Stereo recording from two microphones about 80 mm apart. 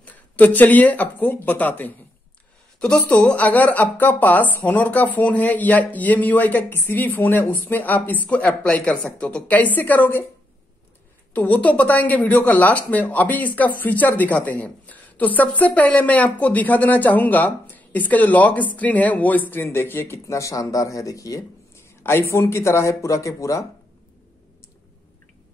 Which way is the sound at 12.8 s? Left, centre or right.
Centre.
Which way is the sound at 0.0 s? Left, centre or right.
Centre.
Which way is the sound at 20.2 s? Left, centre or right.
Left.